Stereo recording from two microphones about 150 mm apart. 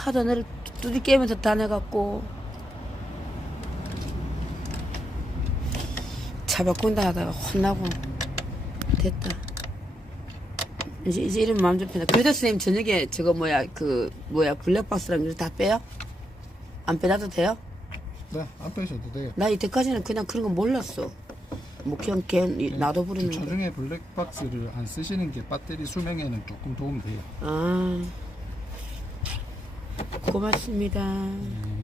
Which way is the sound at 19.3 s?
Centre (ahead or behind).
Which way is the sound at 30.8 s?
10° right (ahead or behind).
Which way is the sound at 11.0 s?
Centre (ahead or behind).